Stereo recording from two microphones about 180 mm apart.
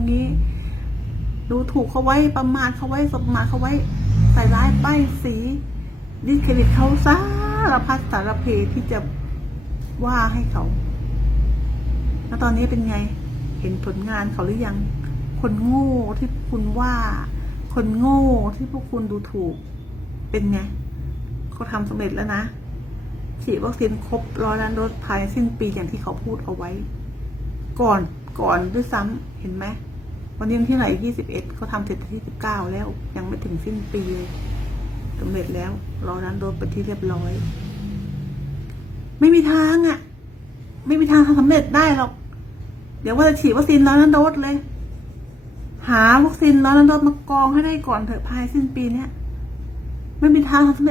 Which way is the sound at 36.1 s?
10° right (ahead or behind).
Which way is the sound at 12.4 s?
15° right (ahead or behind).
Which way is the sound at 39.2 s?
15° right (ahead or behind).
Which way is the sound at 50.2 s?
15° right (ahead or behind).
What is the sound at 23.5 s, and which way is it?
A woman's voice, 10° right (ahead or behind).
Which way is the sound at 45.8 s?
10° right (ahead or behind).